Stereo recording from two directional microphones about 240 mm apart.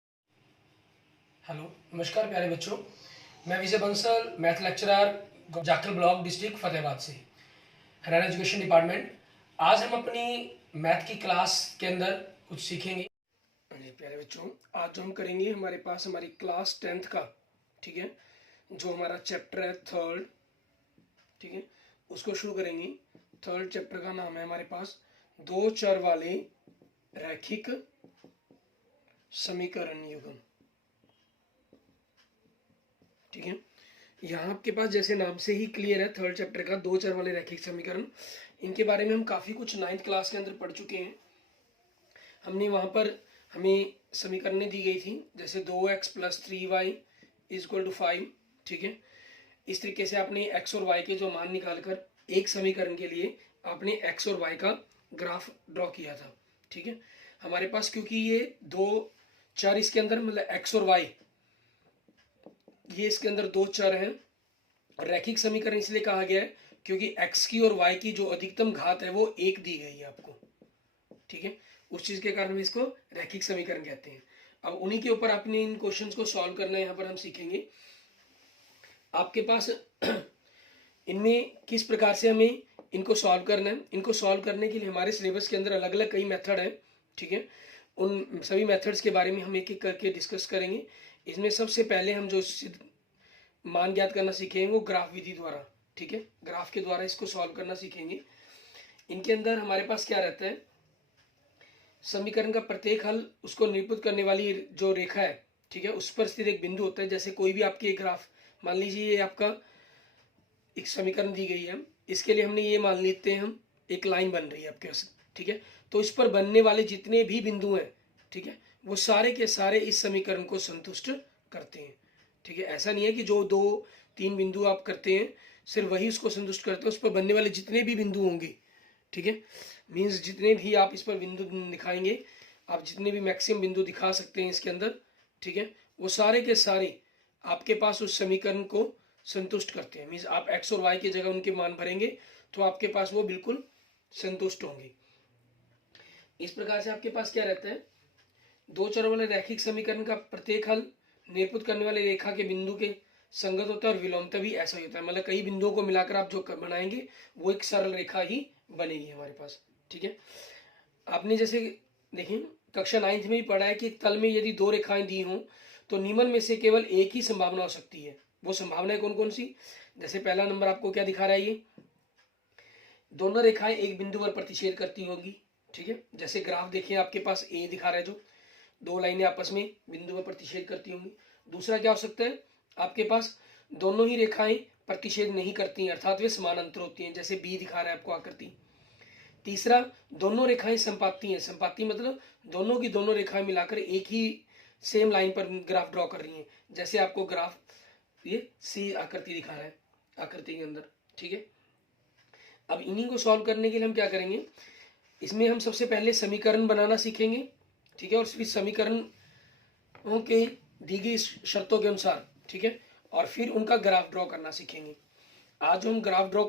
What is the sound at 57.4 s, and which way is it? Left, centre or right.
Speech, left.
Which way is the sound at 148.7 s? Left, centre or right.
Left.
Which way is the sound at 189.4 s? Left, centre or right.
Left.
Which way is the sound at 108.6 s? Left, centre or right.
Left.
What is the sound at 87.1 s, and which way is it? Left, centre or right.
Speech, left.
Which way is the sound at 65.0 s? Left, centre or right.
Left.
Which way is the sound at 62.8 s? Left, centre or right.
Left.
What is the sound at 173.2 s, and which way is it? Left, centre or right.
Speech, left.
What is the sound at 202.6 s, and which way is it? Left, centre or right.
Speech, left.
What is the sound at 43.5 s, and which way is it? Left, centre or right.
Speech, left.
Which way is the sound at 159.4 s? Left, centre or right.
Left.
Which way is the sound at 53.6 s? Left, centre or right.
Left.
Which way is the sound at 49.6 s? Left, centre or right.
Left.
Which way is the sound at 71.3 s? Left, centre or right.
Left.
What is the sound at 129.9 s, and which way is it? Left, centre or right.
Speech, left.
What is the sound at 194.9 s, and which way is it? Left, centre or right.
Speech, left.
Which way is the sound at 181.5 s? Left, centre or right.
Left.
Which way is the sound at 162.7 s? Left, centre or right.
Left.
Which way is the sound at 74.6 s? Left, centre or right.
Left.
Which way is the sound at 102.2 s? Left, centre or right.
Left.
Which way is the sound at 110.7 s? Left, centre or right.
Left.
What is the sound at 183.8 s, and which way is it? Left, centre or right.
Speech, left.